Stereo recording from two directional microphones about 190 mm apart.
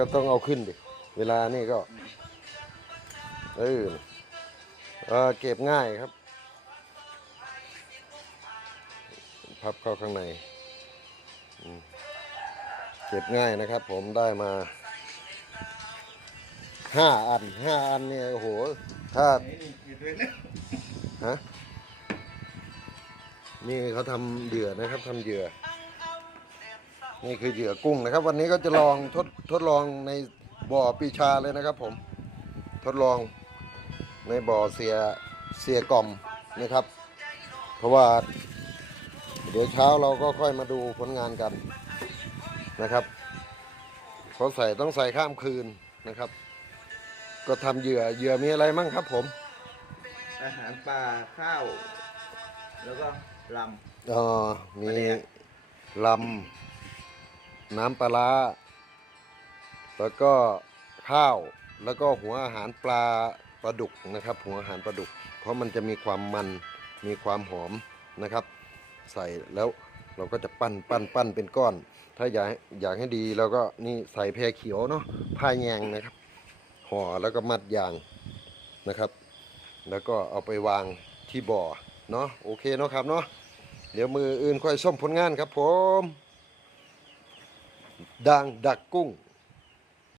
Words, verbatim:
ก็ต้องเอาขึ้นดิเวลานี่ก็เออเออเก็บง่ายครับพับเข้าข้างในเก็บง่ายนะครับผมได้มาห้าอันห้าอันเนี่ยโอ้โหถ้าฮะนี่เขาทำเหยื่อนะครับทำเหยื่อนี่คือเหยื่อกุ้งนะครับวันนี้ก็จะลองทดทดลองในบ่อปีชาเลยนะครับผมทดลองในบ่อเสียเสียกล่อมนะครับเพราะว่าเดี๋ยวเช้าเราก็ค่อยมาดูผลงานกันนะครับเขาใส่ต้องใส่ข้ามคืนนะครับก็ทำเหยื่อเหยื่อมีอะไรมั่งครับผมอาหารปลาข้าวแล้วก็ลำอ๋อมีลำน้ำปลาร้าแล้วก็ข้าวแล้วก็หัวอาหารปลาปลาดุกนะครับหัวอาหารปลาดุกเพราะมันจะมีความมันมีความหอมนะครับใส่แล้วเราก็จะปั้นปั้นปั้นเป็นก้อนถ้าอยากอยากให้ดีเราก็นี่ใส่แพรเขียวเนาะผ้าแยงนะครับห่อแล้วก็มัดยางนะครับแล้วก็เอาไปวางที่บ่อเนาะโอเคเนาะครับเนาะเดี๋ยวมืออื่นค่อยส้มผลงานครับผมด่างดักกุ้ง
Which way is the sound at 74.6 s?
10° right (ahead or behind).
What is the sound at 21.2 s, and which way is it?
Speech, 20° left (ahead or behind).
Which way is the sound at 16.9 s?
30° left (ahead or behind).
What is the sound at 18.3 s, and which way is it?
Speech, 15° left (ahead or behind).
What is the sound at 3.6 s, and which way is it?
Speech, 35° left (ahead or behind).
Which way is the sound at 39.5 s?
25° left (ahead or behind).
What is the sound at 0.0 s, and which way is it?
Speech, 35° left (ahead or behind).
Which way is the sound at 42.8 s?
15° left (ahead or behind).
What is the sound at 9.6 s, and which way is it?
Speech, 40° left (ahead or behind).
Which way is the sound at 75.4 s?
20° left (ahead or behind).